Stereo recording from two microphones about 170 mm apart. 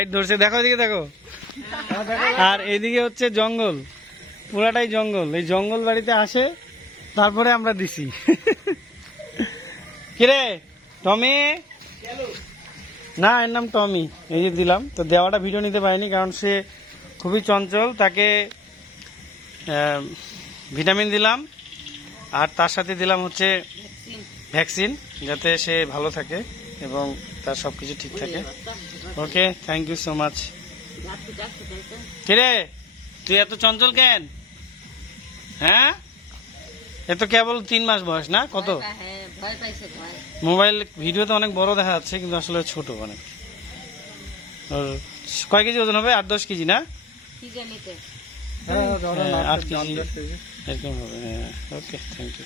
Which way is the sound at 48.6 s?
50° left (ahead or behind).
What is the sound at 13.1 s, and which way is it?
Speech, 10° left (ahead or behind).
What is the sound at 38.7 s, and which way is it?
Speech, 25° left (ahead or behind).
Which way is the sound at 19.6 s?
10° left (ahead or behind).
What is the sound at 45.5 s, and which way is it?
A man's voice, 10° left (ahead or behind).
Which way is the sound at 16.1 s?
15° left (ahead or behind).